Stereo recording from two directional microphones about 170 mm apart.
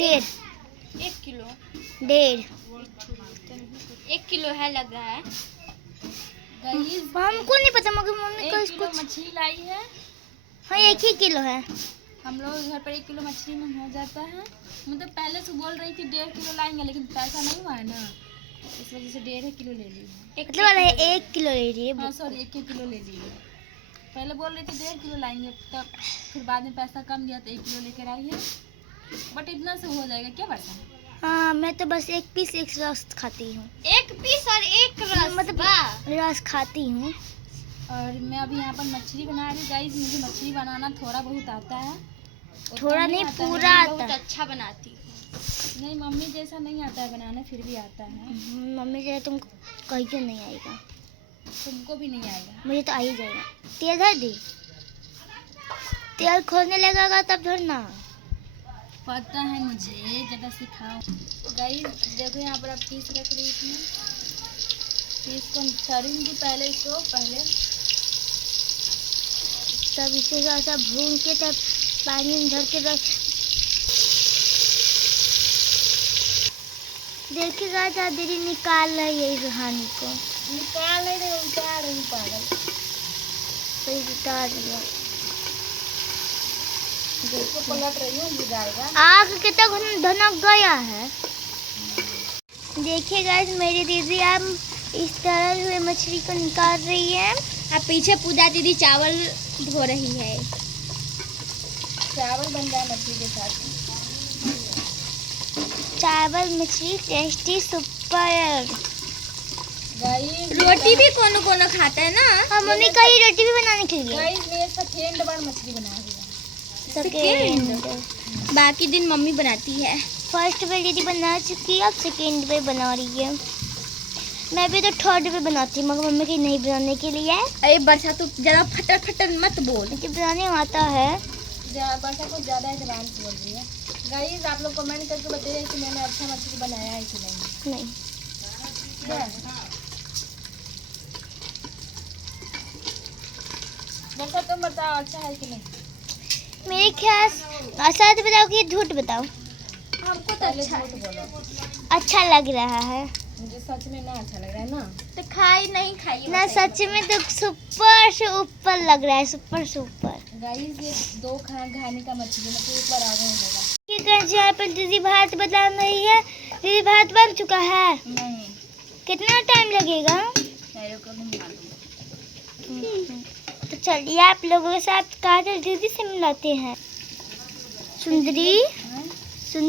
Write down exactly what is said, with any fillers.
डेढ़ एक किलो डेढ़ एक किलो है लग रहा है। हमको नहीं पता मगर मम्मी को इसको मछली लाई है। हाँ एक ही किलो है। हम लोग घर पर एक किलो मछली में हो जाता है। मतलब पहले से बोल रही थी डेढ़ किलो लाएंगे लेकिन पैसा नहीं हुआ है ना, इस वजह से डेढ़ किलो ले ली है। मतलब एक किलो ले ली है। हाँ सॉरी एक एक किलो ले ली है। पहले बोल रही थी डेढ़ किलो लाएंगे, तब फिर बाद में पैसा कम गया तो एक किलो लेकर आई है। बट इतना से हो जाएगा क्या बता? हाँ मैं तो बस एक पीस एक रस खाती हूँ। एक पीस और एक रस मतलब रस खाती हूँ। और मैं अभी यहाँ पर मछली बना रही गाइस। मुझे मछली बनाना थोड़ा बहुत आता है। थोड़ा नहीं पूरा आता है। बहुत अच्छा बनाती हूँ। नहीं मम्मी जैसा नहीं आता है बनाना, फिर भी आता है। मम्मी जैसा तुमको कहीं क्यों नहीं आएगा? तुमको भी नहीं आएगा। मुझे तो आ ही जाएगा। तेल धर दी, तेल खोलने लगेगा तब धरना। पता है मुझे, ज़्यादा सिखाओ। गाइस देखो यहाँ पर आप पीस रख रही थी, पीस को तरूंगी पहले इसको पहले, तब इसे ऐसा भून के तब पानी में धर के रख। देखिएगा जहाँ दीदी निकाल रही है रूहानी को। निकाल रही है, उतार रही पागल। तो उतार दिया। देखो पलट रही हूँ, जाएगा। आग कितना धनक गया है। देखिए गाइस मेरी दीदी आप इस तरह हुए मछली को निकाल रही है। अब पीछे पूजा दीदी चावल धो रही है। चावल बन रहा है मछली के साथ। चावल मछली टेस्टी सुपर। रोटी भी कोनो कोनो खाता है ना। हाँ मम्मी कहीं रोटी भी बनाने के लिए। गाइस मेरे सेकंड बार मछली बना रही है। सेकंड बाकी दिन मम्मी बनाती है। फर्स्ट बार दीदी बना चुकी है, अब सेकंड बार बना रही है। मैं भी तो थर्ड बार बनाती हूँ मगर मम्मी की नहीं बनाने के लिए। अरे वर्षा तू ज़्यादा फटर फटर मत बोल, मुझे बनाने आता है। वर्षा को ज़्यादा एडवांस बोल रही है। गाइस आप लोग कमेंट करके बताइए कि मैंने अच्छा मछली बनाया है कि नहीं। नहीं वर्षा तुम बताओ अच्छा है कि नहीं। मेरे ख्याल सच बताओ कि झूठ बताओ। हमको तो अच्छा अच्छा लग रहा है। मुझे सच में ना अच्छा लग रहा है ना तो खाई नहीं खाई ना। सच में तो सुपर से ऊपर लग रहा है, सुपर सुपर। गाइस ये दो खाने का मछली मतलब एक बार आगे होगा। ठीक है यहाँ पर दीदी भात बना रही है। दीदी भात बन चुका है? नहीं। कितना टाइम लगेगा? तो चलिए आप लोगों के साथ काजल दीदी से मिलाते हैं। सुंदरी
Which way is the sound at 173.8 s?
10° left (ahead or behind).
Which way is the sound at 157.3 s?
Centre (ahead or behind).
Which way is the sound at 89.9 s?
5° left (ahead or behind).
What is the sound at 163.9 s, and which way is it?
Speech, 5° left (ahead or behind).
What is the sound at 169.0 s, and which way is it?
A child's voice, 5° left (ahead or behind).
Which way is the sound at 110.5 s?
65° left (ahead or behind).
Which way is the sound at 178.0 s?
10° left (ahead or behind).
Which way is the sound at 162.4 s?
5° right (ahead or behind).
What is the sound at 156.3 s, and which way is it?
A child's voice, centre (ahead or behind).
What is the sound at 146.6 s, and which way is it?
A child's voice, 5° left (ahead or behind).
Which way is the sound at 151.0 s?
Centre (ahead or behind).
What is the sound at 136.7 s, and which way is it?
Speech, centre (ahead or behind).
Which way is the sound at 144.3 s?
Centre (ahead or behind).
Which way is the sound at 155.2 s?
85° left.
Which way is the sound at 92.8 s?
Centre (ahead or behind).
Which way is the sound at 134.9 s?
Centre (ahead or behind).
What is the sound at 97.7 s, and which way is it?
Speech, 60° left (ahead or behind).